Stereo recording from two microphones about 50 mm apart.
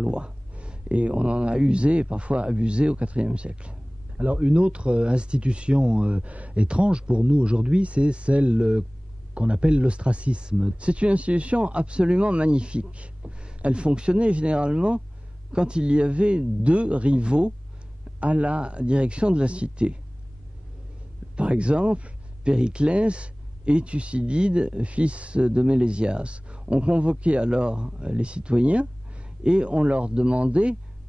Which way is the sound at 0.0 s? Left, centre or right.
Right.